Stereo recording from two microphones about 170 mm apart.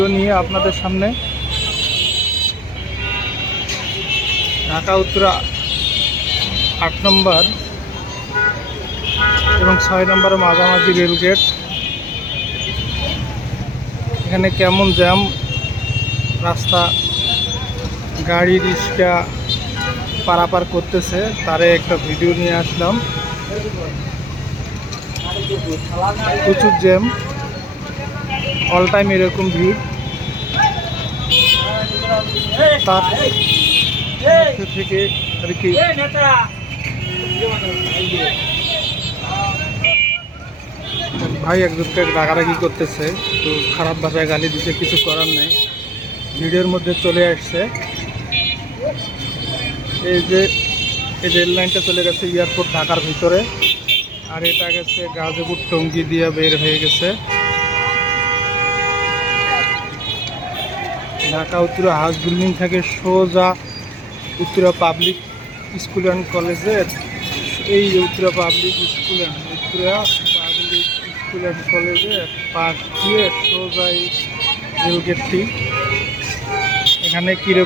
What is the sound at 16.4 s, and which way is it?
Speech, 10° right (ahead or behind).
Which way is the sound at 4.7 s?
5° left (ahead or behind).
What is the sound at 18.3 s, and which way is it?
Speech, 10° right (ahead or behind).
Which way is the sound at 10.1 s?
25° left (ahead or behind).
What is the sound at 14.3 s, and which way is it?
Speech, 10° right (ahead or behind).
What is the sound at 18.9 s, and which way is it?
Speech, 15° left (ahead or behind).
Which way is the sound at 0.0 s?
5° left (ahead or behind).